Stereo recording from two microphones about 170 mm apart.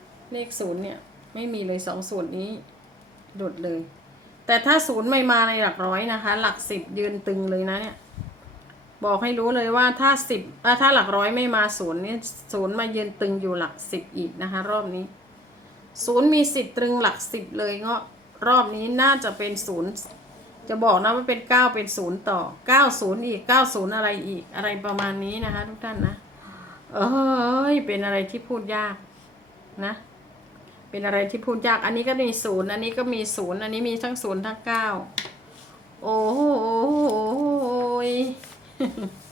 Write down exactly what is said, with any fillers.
เลขศูนย์เนี่ยไม่มีเลยสองส่วนนี้หลุดเลยแต่ถ้าศูนย์ไม่มาในหลักร้อยนะคะหลักสิบยืนตึงเลยนะเนี่ยบอกให้รู้เลยว่าถ้าสิบถ้าหลักร้อยไม่มาศูนย์นี่ศูนย์มายืนตึงอยู่หลักสิบอีกนะคะรอบนี้ศูนย์มีสิทธิ์ตรึงหลักสิบเลยเงาะรอบนี้น่าจะเป็นศูนย์จะบอกนะว่าเป็นเก้าเป็นศูนย์ต่อเก้าศูนย์อีกเก้าศูนย์อะไรอีกอะไรประมาณนี้นะคะทุกท่านนะเอ้ยเป็นอะไรที่พูดยากนะเป็นอะไรที่พูดยากอันนี้ก็มีศูนย์อันนี้ก็มีศูนย์อันนี้มีทั้งศูนย์ทั้งเก้าโอ้โห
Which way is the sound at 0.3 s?
30° right (ahead or behind).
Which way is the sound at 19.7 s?
15° right (ahead or behind).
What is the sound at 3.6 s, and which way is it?
A woman's voice, 25° right (ahead or behind).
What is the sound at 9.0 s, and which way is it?
A woman's voice, 15° right (ahead or behind).